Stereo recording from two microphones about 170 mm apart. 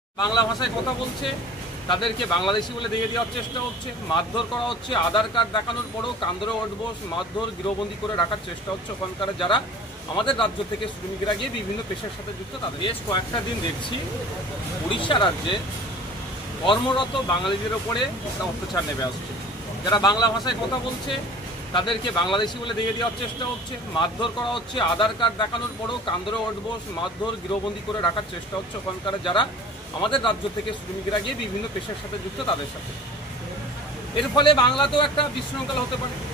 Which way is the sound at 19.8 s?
25° left (ahead or behind).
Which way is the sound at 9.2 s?
30° left (ahead or behind).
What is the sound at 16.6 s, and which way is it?
Speech, 30° left (ahead or behind).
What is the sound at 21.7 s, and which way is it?
Speech, 30° left (ahead or behind).